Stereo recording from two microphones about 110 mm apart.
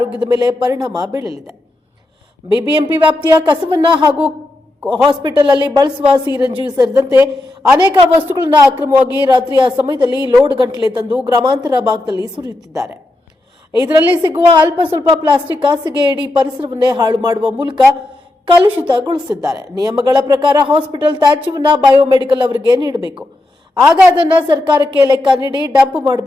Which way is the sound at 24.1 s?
45° right (ahead or behind).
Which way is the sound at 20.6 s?
45° right (ahead or behind).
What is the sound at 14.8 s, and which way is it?
Speech, 50° right (ahead or behind).